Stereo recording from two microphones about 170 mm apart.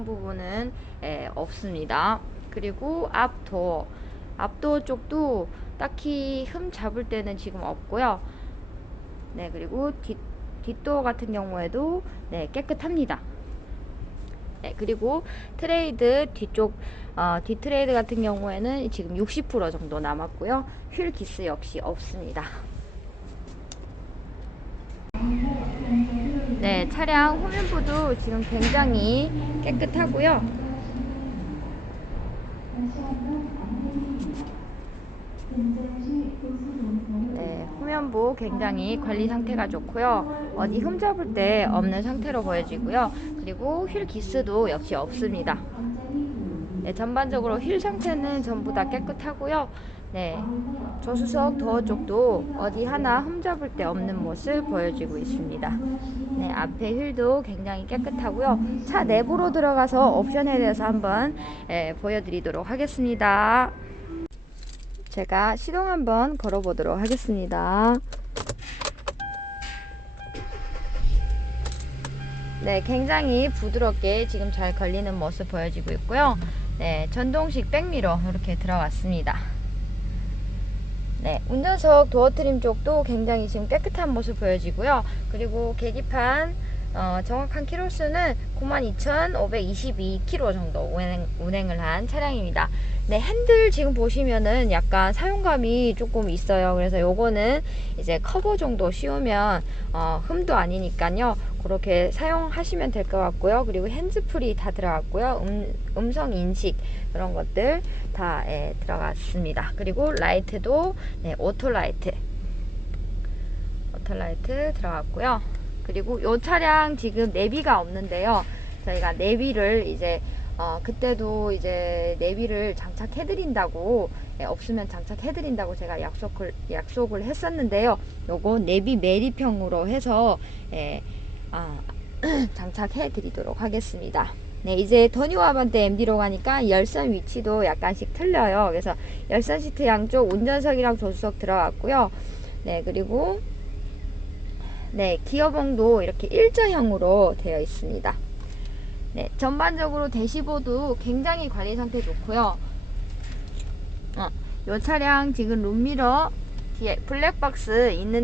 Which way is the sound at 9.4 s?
10° right (ahead or behind).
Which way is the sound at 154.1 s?
20° right (ahead or behind).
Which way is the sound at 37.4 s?
20° right (ahead or behind).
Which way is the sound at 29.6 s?
50° right (ahead or behind).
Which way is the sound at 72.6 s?
15° right (ahead or behind).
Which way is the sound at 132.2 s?
20° right (ahead or behind).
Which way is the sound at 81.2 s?
15° right (ahead or behind).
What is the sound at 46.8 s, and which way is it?
A woman's voice, 10° right (ahead or behind).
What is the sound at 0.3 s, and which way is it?
A woman's voice, 15° right (ahead or behind).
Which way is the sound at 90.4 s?
Centre (ahead or behind).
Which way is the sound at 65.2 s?
20° right (ahead or behind).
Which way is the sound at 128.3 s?
35° right (ahead or behind).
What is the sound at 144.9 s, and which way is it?
A woman's voice, 10° right (ahead or behind).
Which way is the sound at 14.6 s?
Centre (ahead or behind).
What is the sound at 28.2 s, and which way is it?
Speech, 15° right (ahead or behind).